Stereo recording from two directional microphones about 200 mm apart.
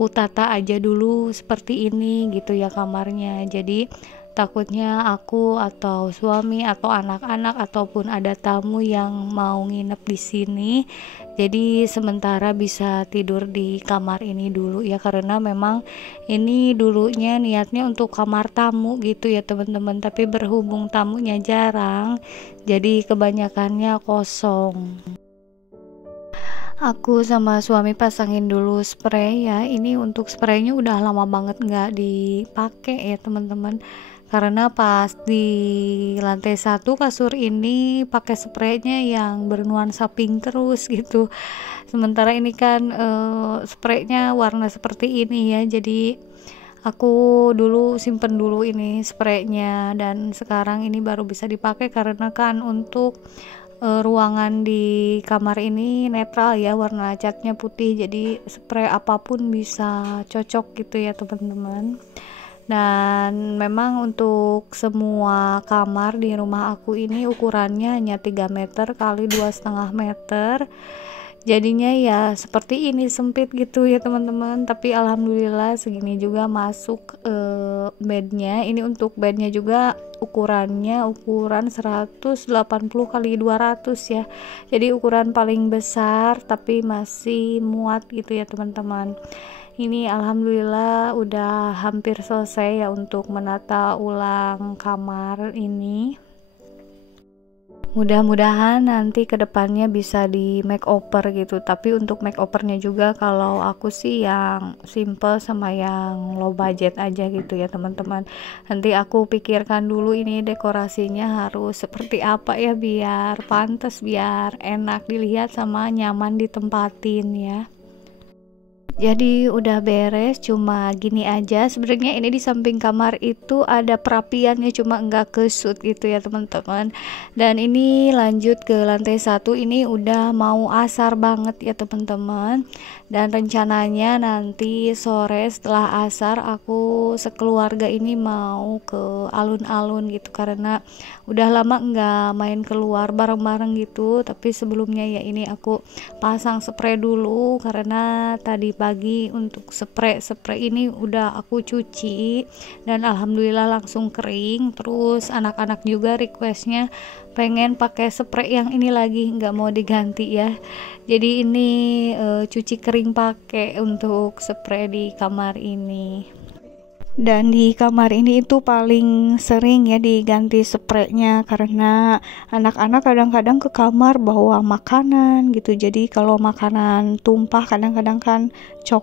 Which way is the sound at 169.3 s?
45° left (ahead or behind).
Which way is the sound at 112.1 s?
35° left (ahead or behind).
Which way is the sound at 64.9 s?
15° left (ahead or behind).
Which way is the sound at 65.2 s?
30° left (ahead or behind).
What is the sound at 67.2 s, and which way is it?
A woman's voice, 30° left (ahead or behind).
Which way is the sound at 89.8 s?
30° left (ahead or behind).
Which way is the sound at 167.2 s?
45° left (ahead or behind).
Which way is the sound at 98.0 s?
40° left (ahead or behind).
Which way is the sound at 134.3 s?
40° left (ahead or behind).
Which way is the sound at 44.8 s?
40° left (ahead or behind).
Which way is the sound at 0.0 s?
40° left (ahead or behind).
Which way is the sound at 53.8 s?
35° left (ahead or behind).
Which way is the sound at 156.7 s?
35° left (ahead or behind).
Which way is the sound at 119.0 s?
40° left (ahead or behind).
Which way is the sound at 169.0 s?
25° left (ahead or behind).